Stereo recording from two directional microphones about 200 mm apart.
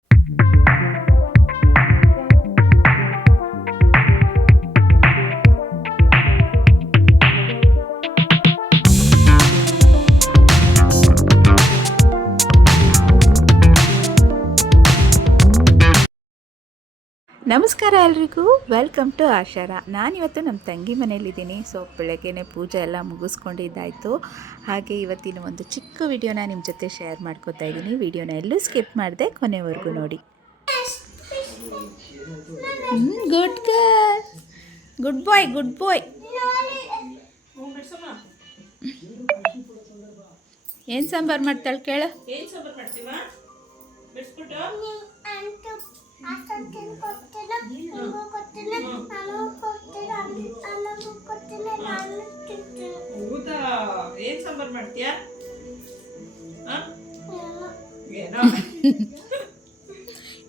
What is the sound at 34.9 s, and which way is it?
A woman's voice, 10° left (ahead or behind).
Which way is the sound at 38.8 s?
5° left (ahead or behind).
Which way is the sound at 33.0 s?
25° left (ahead or behind).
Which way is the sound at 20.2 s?
20° right (ahead or behind).